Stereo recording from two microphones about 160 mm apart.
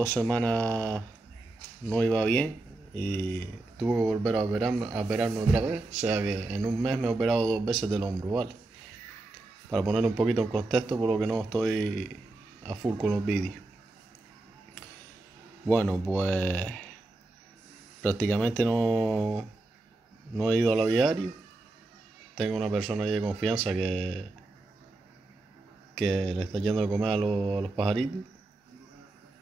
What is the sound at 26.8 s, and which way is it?
Speech, centre (ahead or behind).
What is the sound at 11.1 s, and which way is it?
Speech, centre (ahead or behind).